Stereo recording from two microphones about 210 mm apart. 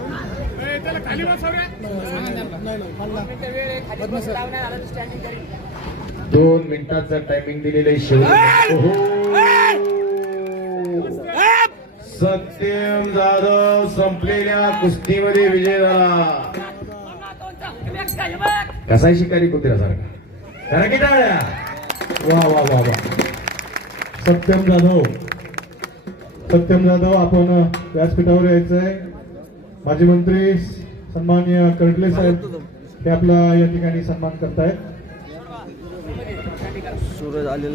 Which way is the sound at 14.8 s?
45° left (ahead or behind).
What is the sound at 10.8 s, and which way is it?
Chatter, 50° left (ahead or behind).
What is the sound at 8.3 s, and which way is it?
Speech, 40° right (ahead or behind).